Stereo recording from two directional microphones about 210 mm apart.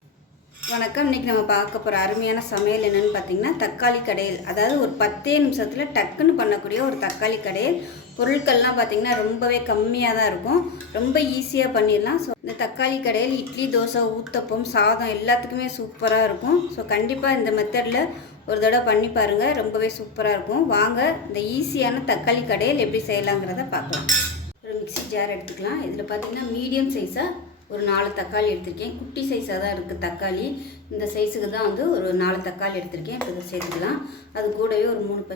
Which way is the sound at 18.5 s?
55° left (ahead or behind).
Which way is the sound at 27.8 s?
55° left (ahead or behind).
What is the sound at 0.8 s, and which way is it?
A woman's voice, 55° left (ahead or behind).